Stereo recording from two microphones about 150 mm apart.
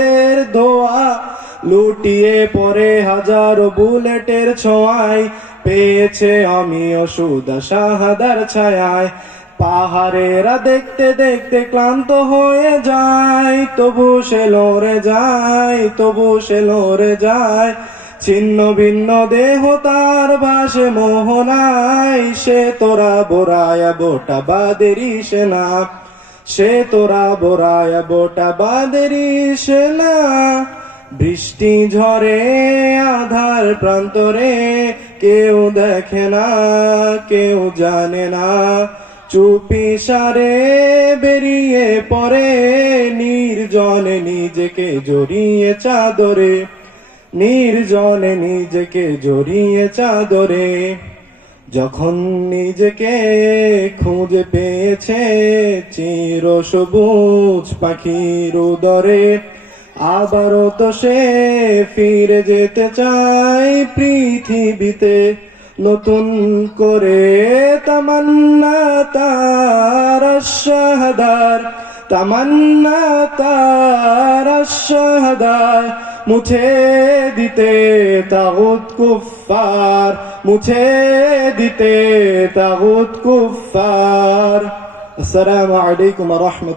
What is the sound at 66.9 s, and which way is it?
Mantra, 55° right (ahead or behind).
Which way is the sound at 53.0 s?
10° right (ahead or behind).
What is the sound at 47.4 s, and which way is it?
Music, 10° right (ahead or behind).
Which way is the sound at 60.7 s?
15° right (ahead or behind).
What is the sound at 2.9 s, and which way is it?
Mantra, 50° right (ahead or behind).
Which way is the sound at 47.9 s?
40° right (ahead or behind).